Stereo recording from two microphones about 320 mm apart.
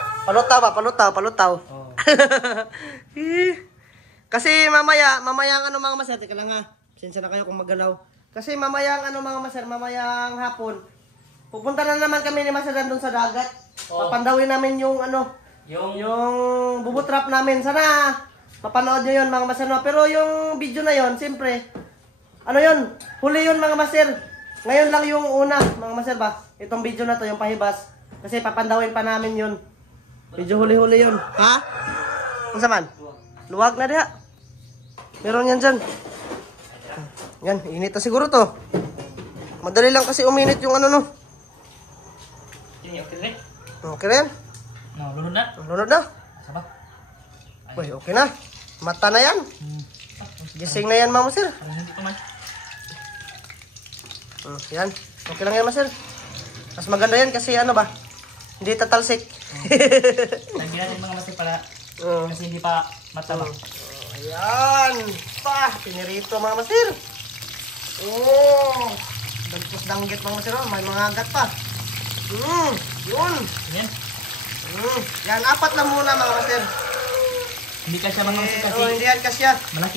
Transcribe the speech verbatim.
Palutaw ba? Palutaw, palutaw. Oh. Kasi mamaya, mamaya ang ano mga master, teka lang ha. Sinsya na kayo kung magalaw. Kasi mamaya ang ano mga master, mamaya ang hapon. Pupunta na naman kami ni Master Dan doon sa dagat. Oh. Papandawin namin yung ano, yung, yung bubutrap namin. Sana mapanood nyo yun mga master. No? Pero yung video na yun, siyempre, ano yun, huli yun mga master. Ngayon lang yung una mga master ba? Itong video na to, yung pahibas. Kasi papandawin pa namin yun. Medyo huli-huli yun. Ha? Ang saman? Luwag na diha. Meron yan dyan. Yan, init na siguro to. Madali lang kasi uminit yung ano no. Okay rin? Okay rin? No, lunod na. Lunod na? Saba? Uy, okay na. Mata na yan. Hmm. Gising na yan mga master. Hindi ko man. Hmm, yan. Okay lang yan master. Mas maganda yan kasi ano ba? Hindi tatalsik. Lagyan yung mga master para uh. kasi hindi pa mataba. Uh. Ayan. Pa, pinirito mga master. Oh. Dagpos danggit mga master. May mga agat pa. Hmm, yun. Yan. Hmm. Yan, apat lang muna mga master. Hindi kasya mga master kasi. Oh, hindi yan kasya. Malaki.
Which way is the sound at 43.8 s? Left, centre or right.
Centre.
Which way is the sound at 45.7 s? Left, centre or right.
Centre.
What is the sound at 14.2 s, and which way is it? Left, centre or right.
Speech, centre.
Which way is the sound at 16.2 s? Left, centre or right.
Centre.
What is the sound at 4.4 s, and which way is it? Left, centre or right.
Speech, centre.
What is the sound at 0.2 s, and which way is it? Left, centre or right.
Speech, centre.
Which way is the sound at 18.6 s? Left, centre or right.
Centre.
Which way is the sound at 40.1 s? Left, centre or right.
Centre.